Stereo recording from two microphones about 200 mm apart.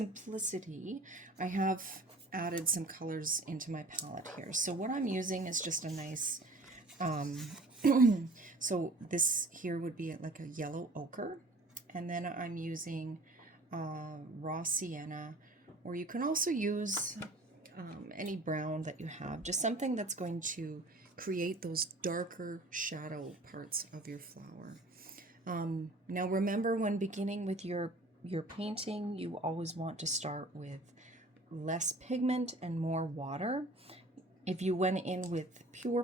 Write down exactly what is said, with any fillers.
simplicity, I have added some colors into my palette here. So what I'm using is just a nice, um, so this here would be like a yellow ochre, and then I'm using uh, raw sienna, or you can also use um, any brown that you have, just something that's going to create those darker shadow parts of your flower. Um, now remember, when beginning with your your painting, you always want to start with less pigment and more water. If you went in with pure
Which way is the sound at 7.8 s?
45° right (ahead or behind).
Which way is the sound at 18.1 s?
45° right (ahead or behind).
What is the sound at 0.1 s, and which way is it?
Speech, 40° right (ahead or behind).